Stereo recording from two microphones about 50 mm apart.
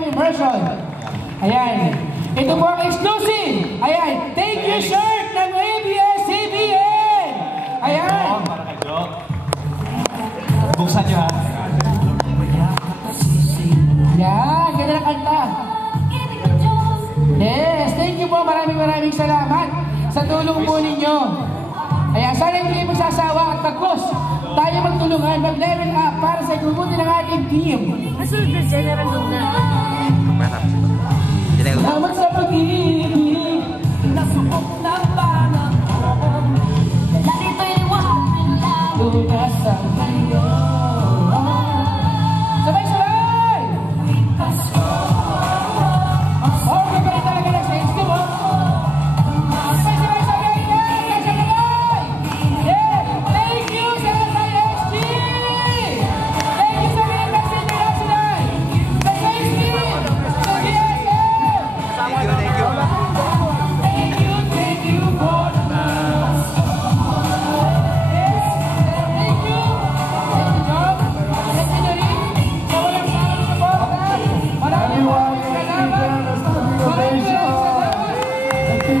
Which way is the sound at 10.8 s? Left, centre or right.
Right.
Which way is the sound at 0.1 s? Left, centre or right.
Right.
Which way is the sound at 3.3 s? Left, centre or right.
Right.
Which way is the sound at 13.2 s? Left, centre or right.
Right.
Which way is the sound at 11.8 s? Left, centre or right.
Right.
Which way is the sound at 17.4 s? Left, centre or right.
Right.